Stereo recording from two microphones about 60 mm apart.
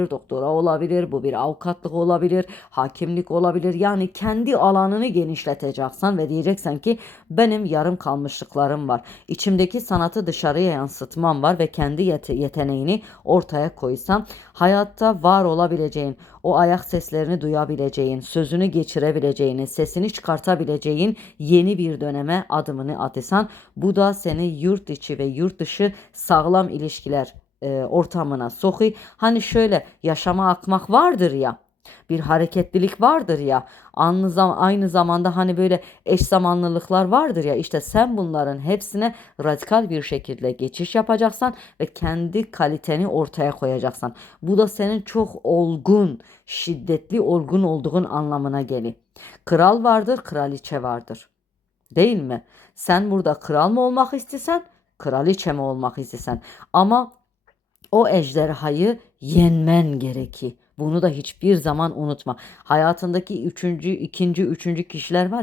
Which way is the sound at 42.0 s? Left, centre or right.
Left.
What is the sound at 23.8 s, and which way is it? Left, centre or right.
Speech, left.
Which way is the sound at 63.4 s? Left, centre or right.
Left.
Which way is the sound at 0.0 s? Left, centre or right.
Left.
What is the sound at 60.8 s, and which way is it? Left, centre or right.
Speech, left.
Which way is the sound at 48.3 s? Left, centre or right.
Left.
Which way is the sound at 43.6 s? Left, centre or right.
Left.